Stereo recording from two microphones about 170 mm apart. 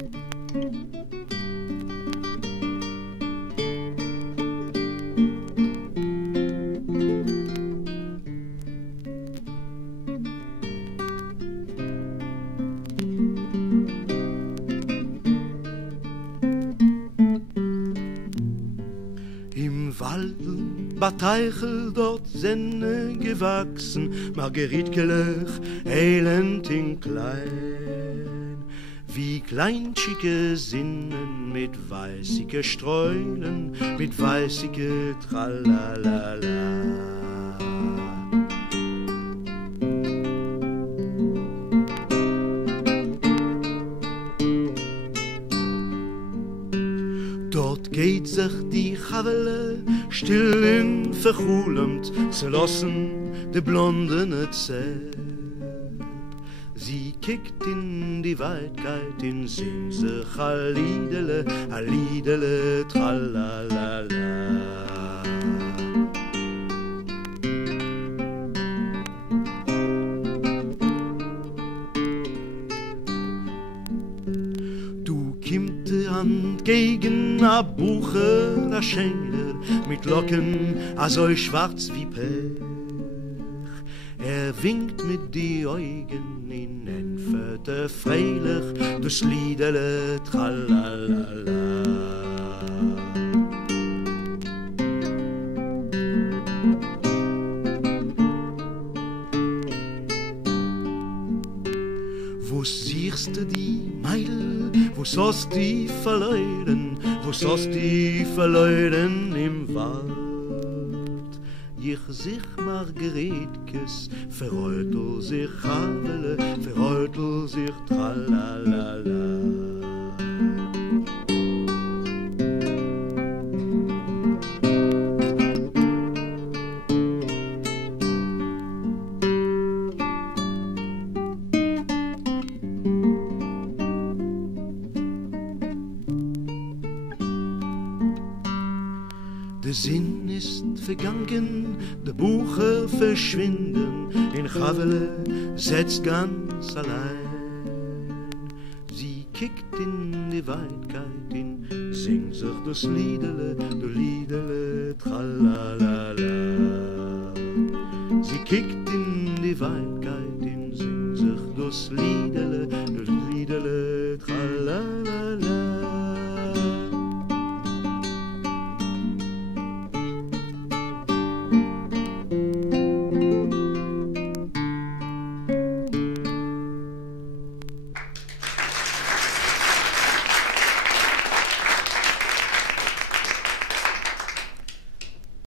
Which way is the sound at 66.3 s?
Centre (ahead or behind).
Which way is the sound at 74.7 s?
5° left (ahead or behind).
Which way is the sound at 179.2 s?
Centre (ahead or behind).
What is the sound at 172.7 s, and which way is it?
Music, 30° left (ahead or behind).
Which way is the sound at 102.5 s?
Centre (ahead or behind).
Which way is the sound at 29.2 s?
5° left (ahead or behind).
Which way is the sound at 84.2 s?
Centre (ahead or behind).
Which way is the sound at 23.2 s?
5° left (ahead or behind).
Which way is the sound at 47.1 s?
5° left (ahead or behind).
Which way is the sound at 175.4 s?
15° left (ahead or behind).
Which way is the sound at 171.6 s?
10° left (ahead or behind).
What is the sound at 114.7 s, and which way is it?
Music, 5° left (ahead or behind).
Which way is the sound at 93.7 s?
Centre (ahead or behind).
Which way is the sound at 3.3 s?
5° left (ahead or behind).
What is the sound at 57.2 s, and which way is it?
Music, 5° left (ahead or behind).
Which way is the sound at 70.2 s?
Centre (ahead or behind).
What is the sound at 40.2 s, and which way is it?
Music, 5° left (ahead or behind).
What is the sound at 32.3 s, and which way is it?
Music, 5° left (ahead or behind).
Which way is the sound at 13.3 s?
5° left (ahead or behind).